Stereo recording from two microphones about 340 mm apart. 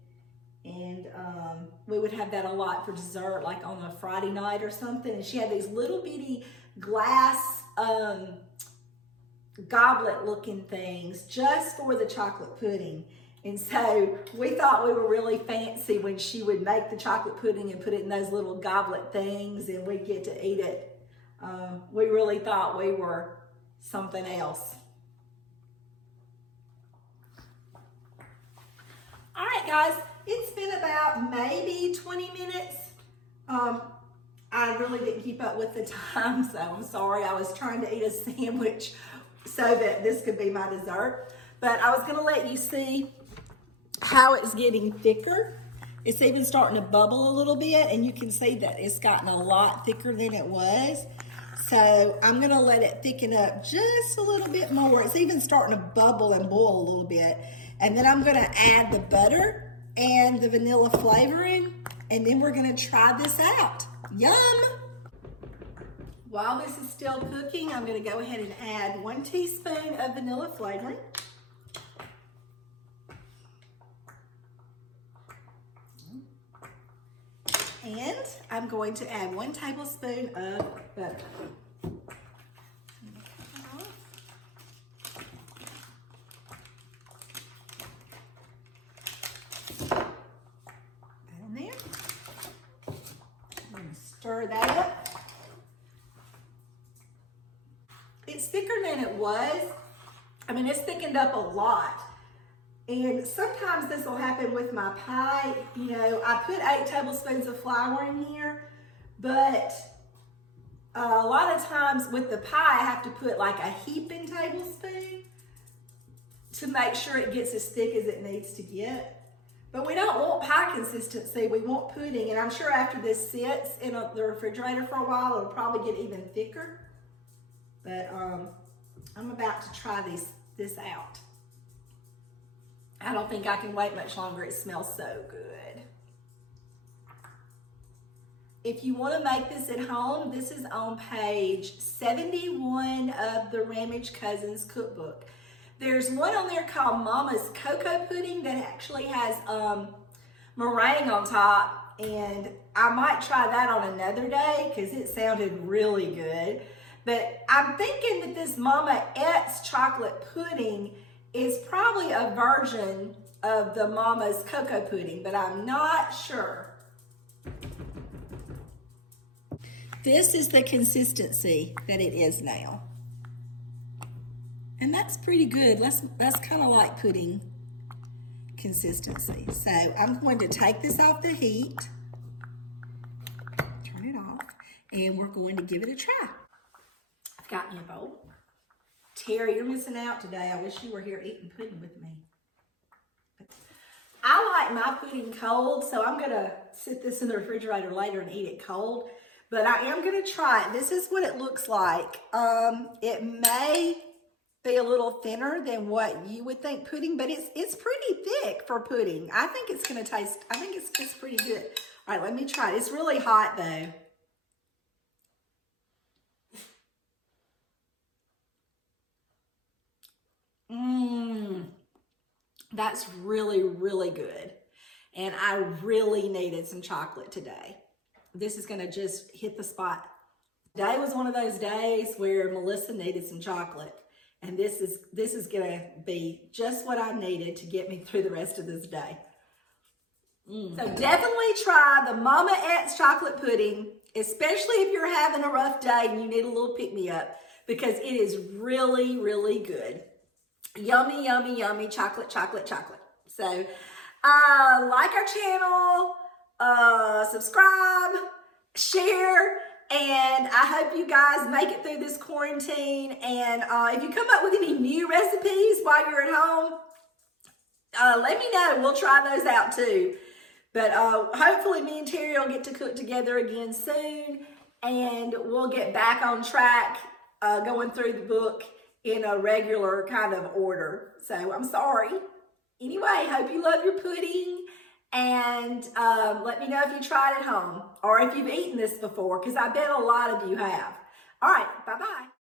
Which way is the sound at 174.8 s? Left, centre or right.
Left.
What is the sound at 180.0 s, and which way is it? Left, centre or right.
Speech, left.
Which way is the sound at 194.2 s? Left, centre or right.
Centre.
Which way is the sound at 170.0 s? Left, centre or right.
Left.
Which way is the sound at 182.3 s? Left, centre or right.
Centre.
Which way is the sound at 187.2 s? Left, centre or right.
Centre.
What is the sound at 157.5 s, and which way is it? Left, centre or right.
A woman's voice, centre.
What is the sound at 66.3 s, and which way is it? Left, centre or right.
Music, centre.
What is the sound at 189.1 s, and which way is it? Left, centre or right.
Speech, centre.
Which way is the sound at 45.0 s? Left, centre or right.
Centre.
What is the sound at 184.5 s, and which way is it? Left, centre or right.
Speech, left.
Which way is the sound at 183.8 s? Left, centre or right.
Left.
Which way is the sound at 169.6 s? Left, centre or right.
Left.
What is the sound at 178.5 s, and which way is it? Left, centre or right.
A woman's voice, left.